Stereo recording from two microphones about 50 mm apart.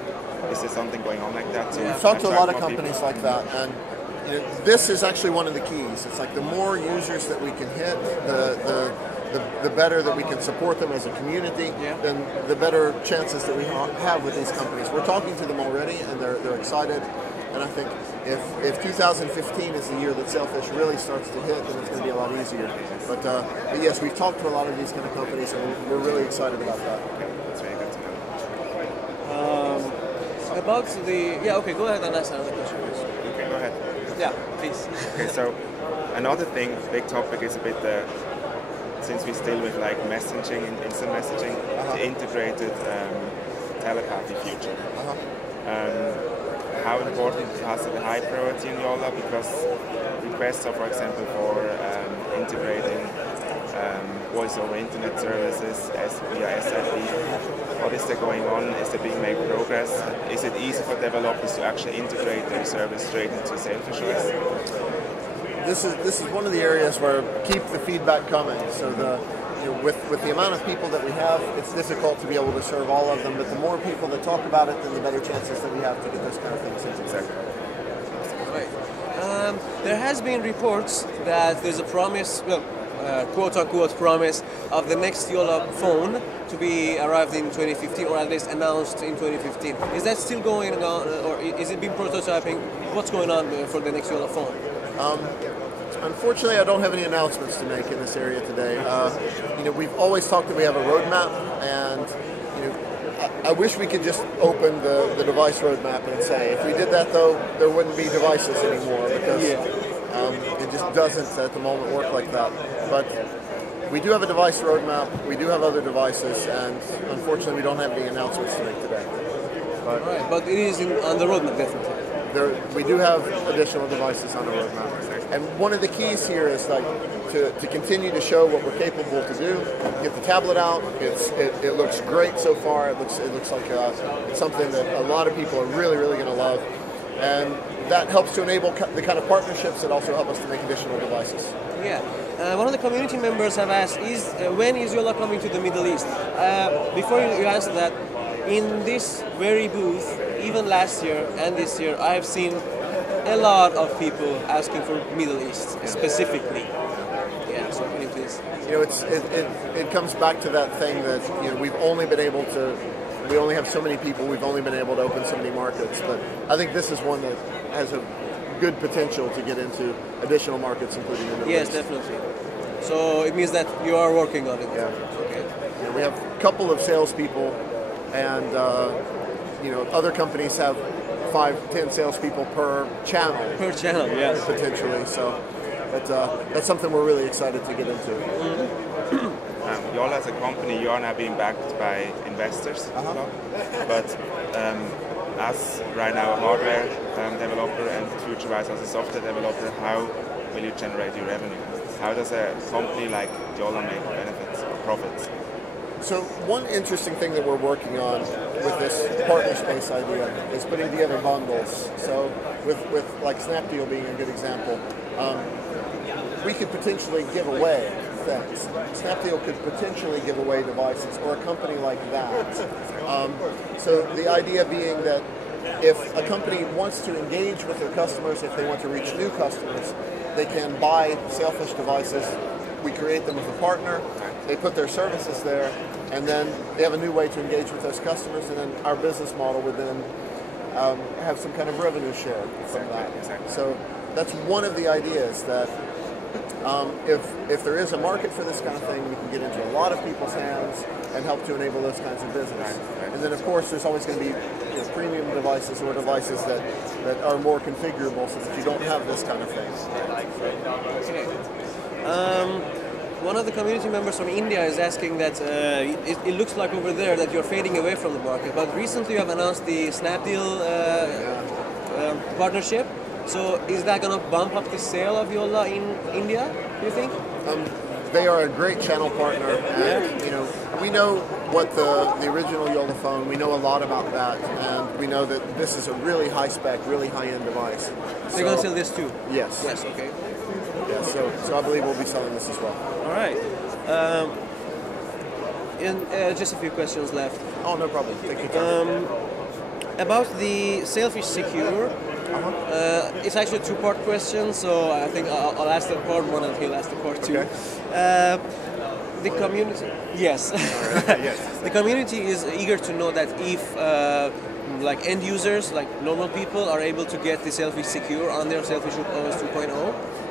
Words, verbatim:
Is there something going on like that? So we've talked to a lot of companies people? like that, and you know, this is actually one of the keys. It's like the more users that we can hit, the the the, the better that we can support them as a community, yeah. then the better chances that we have with these companies. We're talking to them already, and they're they're excited. And I think if if two thousand fifteen is the year that Sailfish really starts to hit, then it's going to be a lot easier. But, uh, but yes, we've talked to a lot of these kind of companies, and we're really excited about that. That's very good to know. Um, about the yeah, okay, go ahead and ask another question. Okay, go ahead. Yeah, please. Okay, so another thing, big topic is a bit the since we still with like messaging and instant messaging, uh-huh. the integrated um, telepathy future. Uh-huh. um, how important has it a high priority in Yolla? Because requests are, for example, for um, integrating um, voice over internet services as via S I P. What is there going on? Is there being made progress? Is it easy for developers to actually integrate their service straight into Sailfish O S? This is this is one of the areas where keep the feedback coming. So the you know, with with the amount of people that we have, it's difficult to be able to serve all of them. But the more people that talk about it, then the better chances that we have to get those kind of things into. Exactly. Right. Um, there has been reports that there's a promise, well, uh, quote unquote promise of the next Yolla phone to be arrived in twenty fifteen, or at least announced in twenty fifteen. Is that still going on, or is it been prototyping? What's going on for the next Yolla phone? Um, unfortunately, I don't have any announcements to make in this area today. Uh, you know, we've always talked that we have a roadmap, and you know, I, I wish we could just open the, the device roadmap and say, if we did that though, there wouldn't be devices anymore, because yeah. um, it just doesn't at the moment work like that. But we do have a device roadmap, we do have other devices, and unfortunately, we don't have any announcements to make today. But, right, but it is in, on the roadmap, definitely. There, we do have additional devices on the roadmap. And one of the keys here is like to, to continue to show what we're capable to do. Get the tablet out. It's it, it looks great so far. It looks it looks like uh, it's something that a lot of people are really really going to love, and that helps to enable the kind of partnerships that also help us to make additional devices. Yeah. Uh, one of the community members have asked, "Is uh, when is Yolla coming to the Middle East?" Uh, before you answer that, in this very booth, even last year and this year, I have seen a lot of people asking for Middle East specifically. Yeah, so can you please? You know, it's it, it it comes back to that thing that you know we've only been able to. We only have so many people. We've only been able to open so many markets. But I think this is one that has a good potential to get into additional markets, including the Middle East. Yes, definitely. So it means that you are working on it. Yeah. Okay. Yeah, we have a couple of salespeople, and. Uh, You know, other companies have five, ten salespeople per channel. Per channel, yes. Potentially, so that's, uh, that's something we're really excited to get into. Mm-hmm. um, you all as a company, you are now being backed by investors, uh-huh. but um, as right now a hardware um, developer and FutureWise as a software developer, how will you generate your revenue? How does a company like Yolo make benefits or profits? So one interesting thing that we're working on with this partner space idea is putting together bundles. So with, with like Snapdeal being a good example, um, we could potentially give away things. Snapdeal could potentially give away devices, or a company like that. Um, so the idea being that if a company wants to engage with their customers, if they want to reach new customers, they can buy Sailfish devices. We create them with a partner. They put their services there, and then they have a new way to engage with those customers, and then our business model would then um, have some kind of revenue share from that. Exactly. So that's one of the ideas, that um, if, if there is a market for this kind of thing, we can get into a lot of people's hands and help to enable those kinds of business. Right, right. And then of course there's always going to be, you know, premium devices or devices that, that are more configurable so that you don't have this kind of thing. Okay. Um, One of the community members from India is asking that uh, it, it looks like over there that you're fading away from the market, but recently you have announced the Snapdeal uh, uh, partnership. So is that going to bump up the sale of Yolla in India, do you think? Um, they are a great channel partner, and you know, we know what the, the original Yolla phone, we know a lot about that, and we know that this is a really high spec, really high-end device. So they're going to sell this too? Yes. Yes, okay. Yeah, so, so I believe we'll be selling this as well. All right. Um, and uh, just a few questions left. Oh, no problem. Take your time. Um, about the Sailfish Secure, uh-huh. uh, it's actually a two-part question, so I think I'll, I'll ask the part one and he'll ask the part two. Okay. Uh, the community, yes. yes. The community is eager to know that if uh, like end users, like normal people, are able to get the Sailfish Secure on their Sailfish O S two point oh.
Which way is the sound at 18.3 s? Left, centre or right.
Right.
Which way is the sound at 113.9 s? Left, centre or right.
Right.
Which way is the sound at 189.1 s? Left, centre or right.
Centre.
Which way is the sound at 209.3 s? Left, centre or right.
Right.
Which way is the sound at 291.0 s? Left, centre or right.
Right.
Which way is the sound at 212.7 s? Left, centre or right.
Right.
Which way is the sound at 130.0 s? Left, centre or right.
Right.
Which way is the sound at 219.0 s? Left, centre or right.
Right.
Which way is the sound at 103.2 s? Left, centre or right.
Right.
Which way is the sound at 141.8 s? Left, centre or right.
Centre.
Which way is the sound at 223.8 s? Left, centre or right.
Right.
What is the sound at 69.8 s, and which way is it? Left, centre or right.
Speech, right.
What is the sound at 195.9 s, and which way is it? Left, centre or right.
Speech, centre.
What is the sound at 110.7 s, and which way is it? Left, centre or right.
A man's voice, right.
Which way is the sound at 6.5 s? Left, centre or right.
Right.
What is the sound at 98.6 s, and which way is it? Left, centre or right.
A man's voice, right.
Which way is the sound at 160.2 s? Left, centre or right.
Right.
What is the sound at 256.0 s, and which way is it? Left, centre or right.
Speech, right.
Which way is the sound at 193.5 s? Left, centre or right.
Left.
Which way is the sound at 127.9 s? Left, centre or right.
Right.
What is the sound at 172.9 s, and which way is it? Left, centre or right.
Speech, centre.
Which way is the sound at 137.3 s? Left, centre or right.
Right.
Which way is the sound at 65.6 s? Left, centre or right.
Right.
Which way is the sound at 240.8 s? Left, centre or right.
Right.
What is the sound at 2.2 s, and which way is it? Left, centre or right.
A man's voice, right.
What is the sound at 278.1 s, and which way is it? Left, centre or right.
A man's voice, right.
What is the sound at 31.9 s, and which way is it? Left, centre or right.
Speech, centre.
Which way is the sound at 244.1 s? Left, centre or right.
Right.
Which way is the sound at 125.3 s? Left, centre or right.
Right.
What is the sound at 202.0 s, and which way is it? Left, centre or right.
Speech, centre.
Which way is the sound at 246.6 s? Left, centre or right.
Right.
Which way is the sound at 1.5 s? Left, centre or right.
Centre.